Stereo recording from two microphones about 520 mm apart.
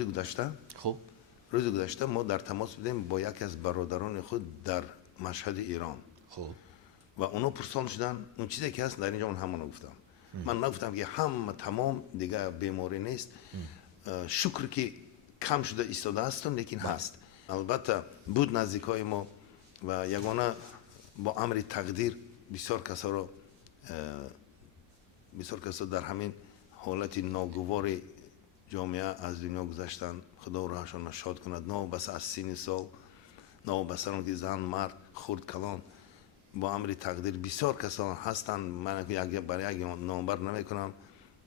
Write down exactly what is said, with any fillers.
گذشته خب روز گذشته ما در تماس بودیم با یکی از برادران خود در مشهد ایران. خب و اونا پرسان شدن اون چیزی که هست در اینجا، اون همونو گفتم. من نگفتم که هم تمام دیگه بیماری نیست، شکر که کم شده ایستاده هستن، لیکن هست. البته بود نزدیکای ما و یگانه با امر تقدیر بسیار کسا را بسیار کسا در همین حالت ناگوار جامعه از دنیا گذشتن. خدا راهشان شاد کند. نه بس از سین سال، نه بس اون که زن مرد خرد کلان، با امر تقدیر بسیار کسان هستند. من یک برای یک نامبر نمی کنم،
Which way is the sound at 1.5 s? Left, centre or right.
Left.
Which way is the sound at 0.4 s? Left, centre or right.
Left.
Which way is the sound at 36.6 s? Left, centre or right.
Left.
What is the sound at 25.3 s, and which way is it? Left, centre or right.
Speech, left.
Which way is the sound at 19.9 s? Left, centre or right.
Left.